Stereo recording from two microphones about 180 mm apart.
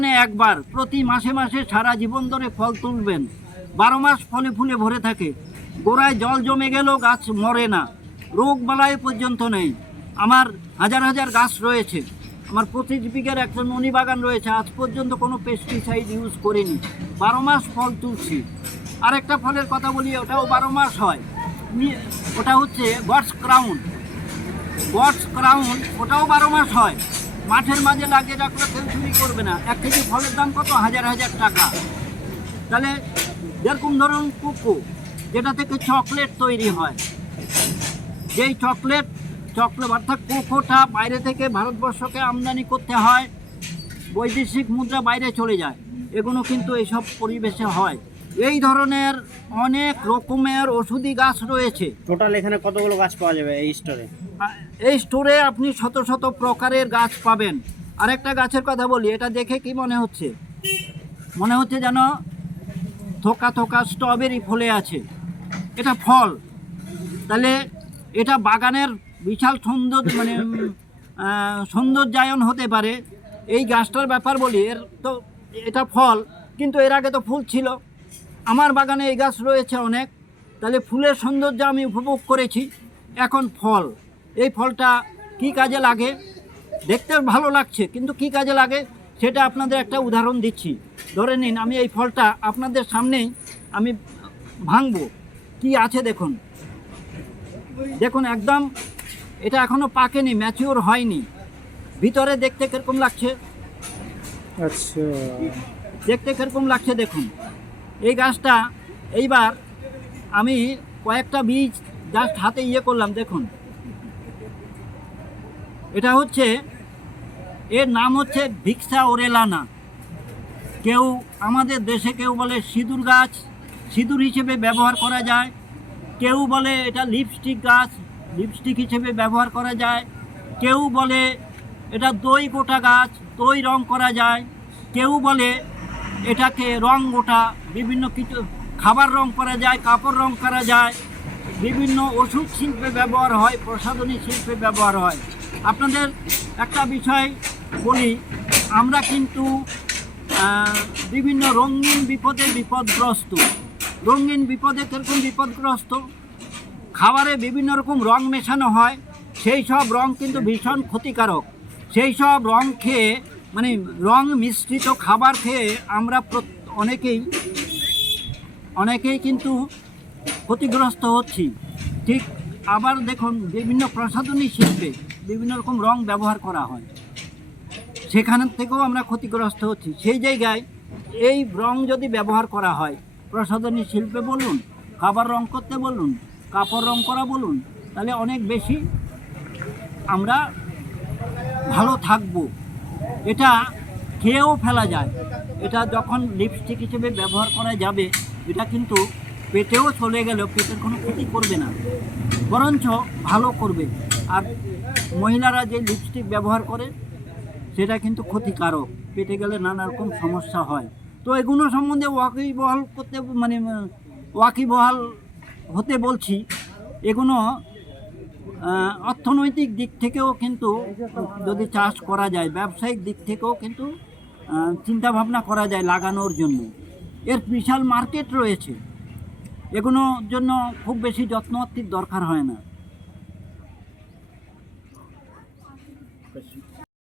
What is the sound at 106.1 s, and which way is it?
Speech, centre (ahead or behind).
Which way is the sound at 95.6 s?
Centre (ahead or behind).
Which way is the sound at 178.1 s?
5° left (ahead or behind).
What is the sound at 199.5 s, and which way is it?
Speech, 5° left (ahead or behind).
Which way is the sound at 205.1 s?
5° left (ahead or behind).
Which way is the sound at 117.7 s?
Centre (ahead or behind).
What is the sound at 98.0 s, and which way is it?
Speech, centre (ahead or behind).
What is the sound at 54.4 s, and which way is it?
A woman's voice, 10° left (ahead or behind).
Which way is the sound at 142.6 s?
5° left (ahead or behind).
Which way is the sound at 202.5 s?
Centre (ahead or behind).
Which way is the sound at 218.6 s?
5° left (ahead or behind).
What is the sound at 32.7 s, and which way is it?
Speech, centre (ahead or behind).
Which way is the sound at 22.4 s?
5° left (ahead or behind).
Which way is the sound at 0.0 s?
5° left (ahead or behind).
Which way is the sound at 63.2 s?
5° left (ahead or behind).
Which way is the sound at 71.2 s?
5° left (ahead or behind).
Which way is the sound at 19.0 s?
5° left (ahead or behind).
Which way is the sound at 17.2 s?
5° left (ahead or behind).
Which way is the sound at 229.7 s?
5° left (ahead or behind).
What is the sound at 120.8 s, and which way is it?
Speech, 5° left (ahead or behind).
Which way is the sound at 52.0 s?
65° right (ahead or behind).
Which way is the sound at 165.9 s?
Centre (ahead or behind).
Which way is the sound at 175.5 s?
5° left (ahead or behind).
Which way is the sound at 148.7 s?
5° left (ahead or behind).